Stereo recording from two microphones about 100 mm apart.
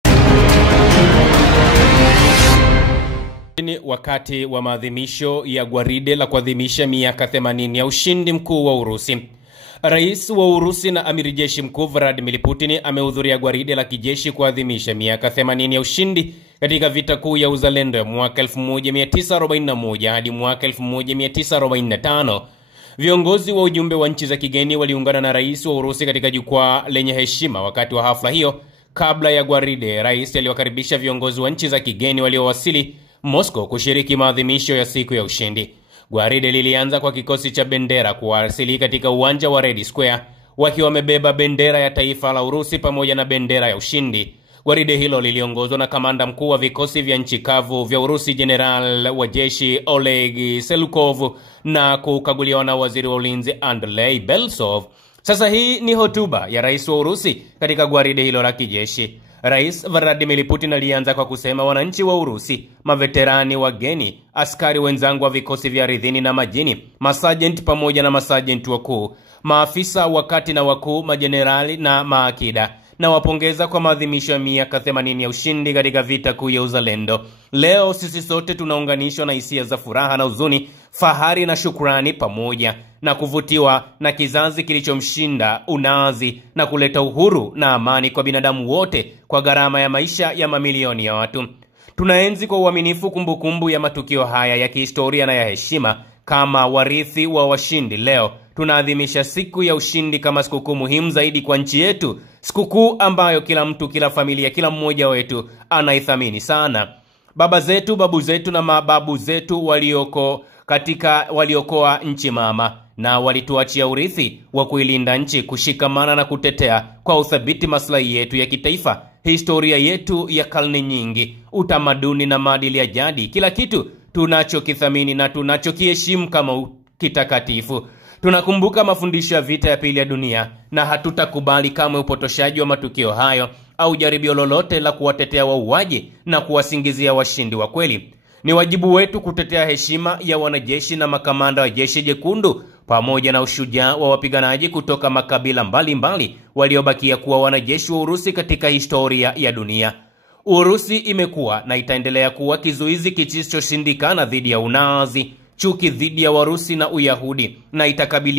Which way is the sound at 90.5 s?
30° left (ahead or behind).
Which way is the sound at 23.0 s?
65° left (ahead or behind).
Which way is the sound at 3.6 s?
90° left.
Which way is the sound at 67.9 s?
35° left (ahead or behind).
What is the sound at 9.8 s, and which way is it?
Speech, 65° left (ahead or behind).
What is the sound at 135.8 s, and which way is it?
A man's voice, 30° left (ahead or behind).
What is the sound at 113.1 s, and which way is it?
A man's voice, 35° left (ahead or behind).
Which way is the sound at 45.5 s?
55° left (ahead or behind).